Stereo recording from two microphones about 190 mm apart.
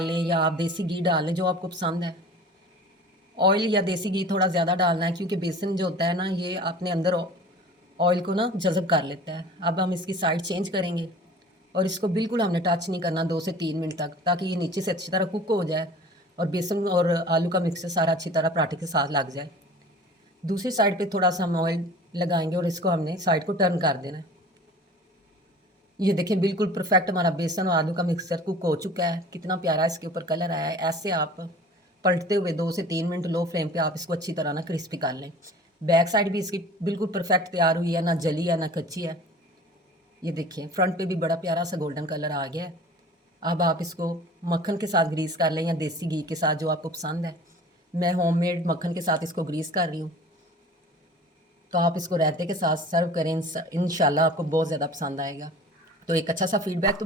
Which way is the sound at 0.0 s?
25° right (ahead or behind).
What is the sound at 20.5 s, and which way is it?
Speech, 20° right (ahead or behind).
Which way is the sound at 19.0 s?
20° right (ahead or behind).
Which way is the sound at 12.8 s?
60° right (ahead or behind).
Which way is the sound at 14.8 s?
20° right (ahead or behind).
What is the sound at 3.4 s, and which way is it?
A woman's voice, 25° right (ahead or behind).